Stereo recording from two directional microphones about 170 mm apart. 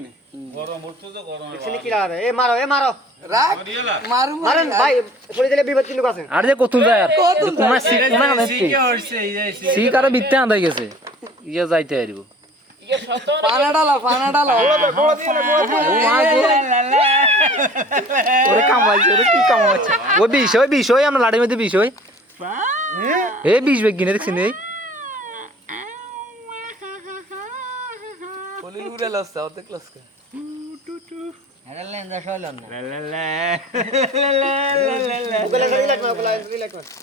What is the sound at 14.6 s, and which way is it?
Speech, 50° right (ahead or behind).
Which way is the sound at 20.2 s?
5° right (ahead or behind).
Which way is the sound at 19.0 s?
45° right (ahead or behind).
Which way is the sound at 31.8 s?
40° right (ahead or behind).